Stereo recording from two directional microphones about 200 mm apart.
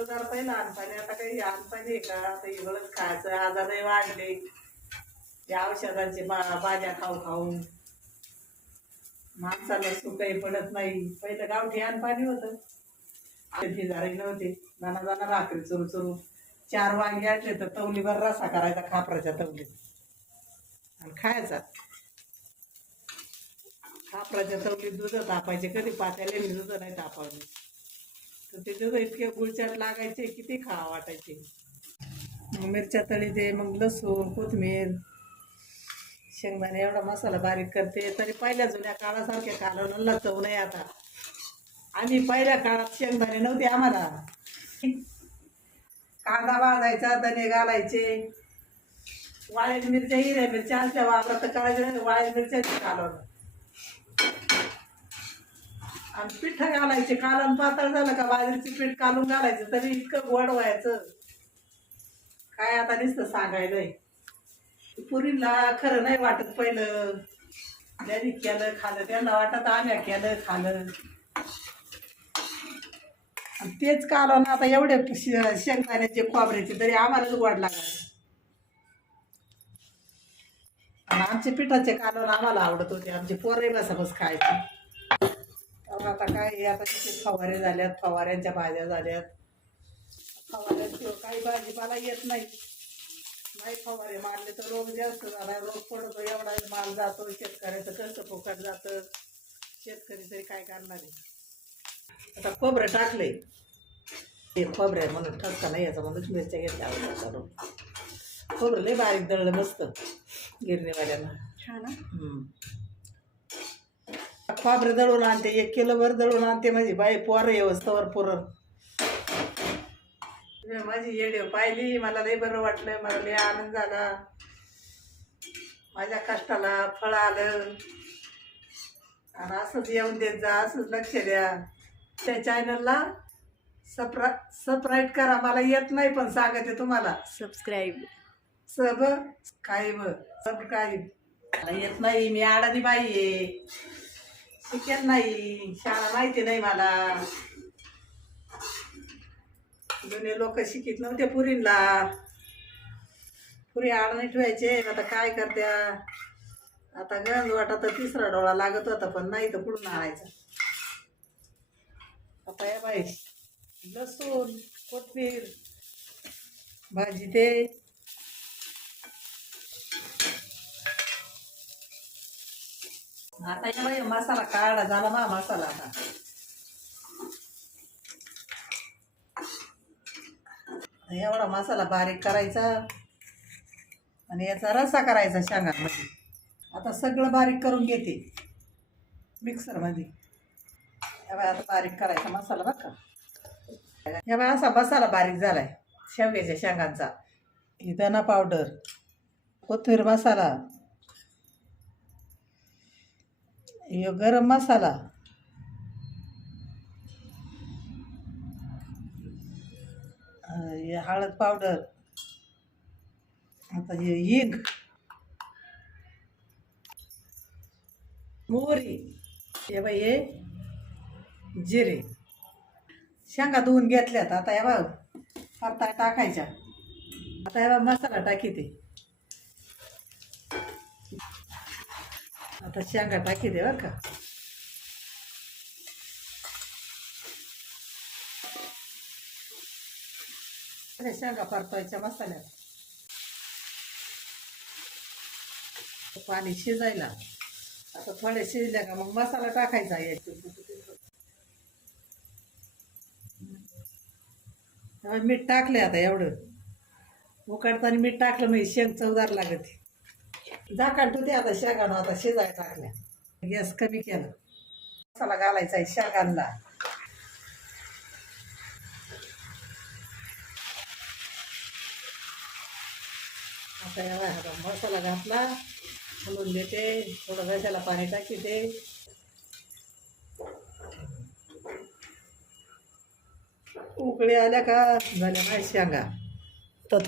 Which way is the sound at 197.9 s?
10° right (ahead or behind).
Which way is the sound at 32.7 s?
50° right (ahead or behind).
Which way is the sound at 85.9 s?
30° right (ahead or behind).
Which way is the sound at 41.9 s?
40° right (ahead or behind).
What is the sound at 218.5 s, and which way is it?
A man's voice, 35° right (ahead or behind).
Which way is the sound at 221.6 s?
45° right (ahead or behind).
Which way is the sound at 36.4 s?
45° right (ahead or behind).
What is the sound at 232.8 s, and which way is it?
A woman's voice, 40° right (ahead or behind).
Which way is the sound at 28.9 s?
45° right (ahead or behind).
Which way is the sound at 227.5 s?
45° right (ahead or behind).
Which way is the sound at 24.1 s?
40° right (ahead or behind).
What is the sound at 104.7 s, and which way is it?
Speech, 35° right (ahead or behind).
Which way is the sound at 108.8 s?
30° right (ahead or behind).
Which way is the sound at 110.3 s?
35° right (ahead or behind).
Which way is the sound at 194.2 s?
5° left (ahead or behind).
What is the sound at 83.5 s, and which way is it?
A man's voice, 30° right (ahead or behind).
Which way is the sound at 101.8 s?
5° left (ahead or behind).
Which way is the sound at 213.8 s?
Centre (ahead or behind).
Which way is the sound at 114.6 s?
40° right (ahead or behind).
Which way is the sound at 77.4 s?
5° right (ahead or behind).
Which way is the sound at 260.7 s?
40° right (ahead or behind).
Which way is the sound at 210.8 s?
5° left (ahead or behind).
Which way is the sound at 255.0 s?
45° right (ahead or behind).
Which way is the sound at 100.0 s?
40° right (ahead or behind).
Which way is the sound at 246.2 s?
50° right (ahead or behind).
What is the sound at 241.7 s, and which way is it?
A woman's voice, 40° right (ahead or behind).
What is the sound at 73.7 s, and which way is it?
Speech, 10° right (ahead or behind).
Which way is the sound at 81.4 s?
15° right (ahead or behind).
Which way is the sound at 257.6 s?
45° right (ahead or behind).